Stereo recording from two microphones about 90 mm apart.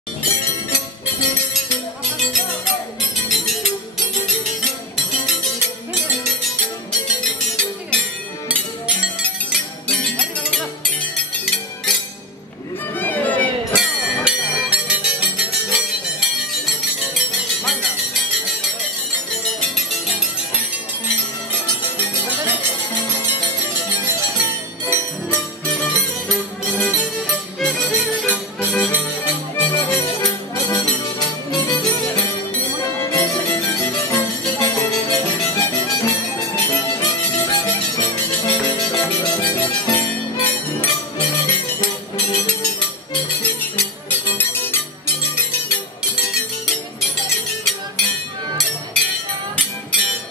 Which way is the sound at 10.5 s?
10° left (ahead or behind).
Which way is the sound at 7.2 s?
10° left (ahead or behind).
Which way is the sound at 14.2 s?
10° right (ahead or behind).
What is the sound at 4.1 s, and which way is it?
Music, 5° left (ahead or behind).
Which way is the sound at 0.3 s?
30° left (ahead or behind).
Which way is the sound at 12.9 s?
20° left (ahead or behind).